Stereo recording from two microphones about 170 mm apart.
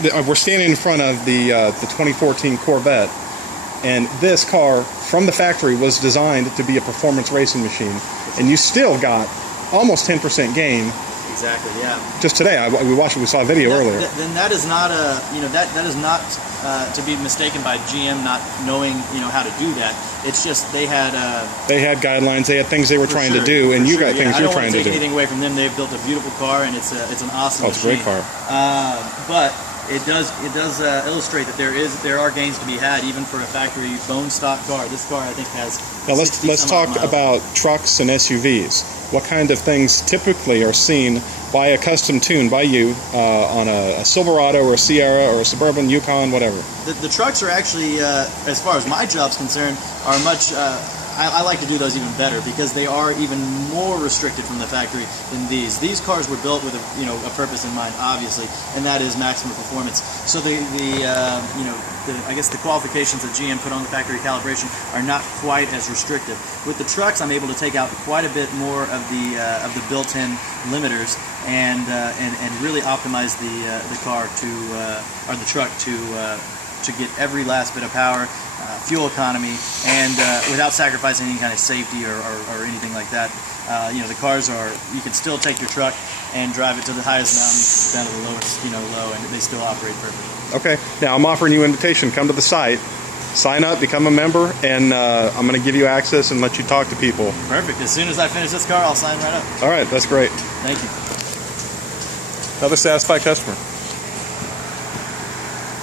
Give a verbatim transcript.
We're standing in front of the uh, the twenty fourteen Corvette, and this car from the factory was designed to be a performance racing machine, and you still got almost ten percent gain. Exactly. Yeah. Just today, I, we watched. We saw a video that, earlier. Th then that is not a you know that that is not uh, to be mistaken by G M not knowing you know how to do that. It's just they had uh, they had guidelines. They had things they were trying sure, to do, and you sure, got yeah. things you're trying to do. I don't want to take anything away from them. They've built a beautiful car, and it's a it's an awesome. Oh, it's machine. a great car. Uh, but it does it does uh, illustrate that there is there are gains to be had even for a factory bone stock car. This car I think has. Now let's let's talk about trucks and S U Vs. What kind of things typically are seen by a custom tune by you uh, on a, a Silverado or a Sierra or a Suburban, Yukon, whatever? The, the trucks are actually, uh, as far as my job's concerned, are much. Uh, I, I like to do those even better because they are even more restricted from the factory than these. These cars were built with a you know a purpose in mind, obviously, and that is maximum performance. So the the uh, you know. The, I guess the qualifications that G M put on the factory calibration are not quite as restrictive. With the trucks, I'm able to take out quite a bit more of the uh, of the built-in limiters and uh, and and really optimize the uh, the car to uh, or the truck to uh, to get every last bit of power, uh, fuel economy, and uh, without sacrificing any kind of safety or, or, or anything like that. Uh, you know, the cars are, you can still take your truck and drive it to the highest mountain, down to the lowest, you know, low, and they still operate perfectly. Okay, now I'm offering you an invitation. Come to the site, sign up, become a member, and uh, I'm going to give you access and let you talk to people. Perfect. As soon as I finish this car, I'll sign right up. All right, that's great. Thank you. Another satisfied customer.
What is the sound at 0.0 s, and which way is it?
Speech, 45° right (ahead or behind).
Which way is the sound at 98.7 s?
25° right (ahead or behind).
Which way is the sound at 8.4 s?
80° right.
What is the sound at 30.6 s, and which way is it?
Speech, 75° right (ahead or behind).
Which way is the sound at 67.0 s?
25° right (ahead or behind).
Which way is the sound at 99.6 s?
15° left (ahead or behind).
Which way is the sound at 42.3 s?
60° right (ahead or behind).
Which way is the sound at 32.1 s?
90° right.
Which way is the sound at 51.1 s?
20° right (ahead or behind).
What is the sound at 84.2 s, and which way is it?
Speech, 20° right (ahead or behind).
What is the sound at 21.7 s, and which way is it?
Speech, 65° right (ahead or behind).